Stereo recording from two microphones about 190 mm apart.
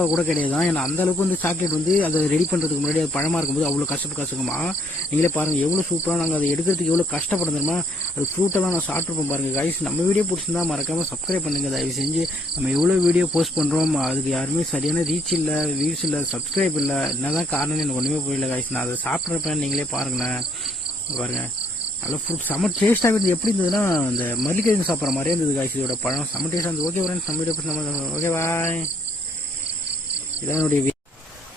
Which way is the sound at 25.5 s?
10° left (ahead or behind).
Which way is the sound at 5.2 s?
15° left (ahead or behind).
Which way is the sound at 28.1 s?
15° left (ahead or behind).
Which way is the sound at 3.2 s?
10° left (ahead or behind).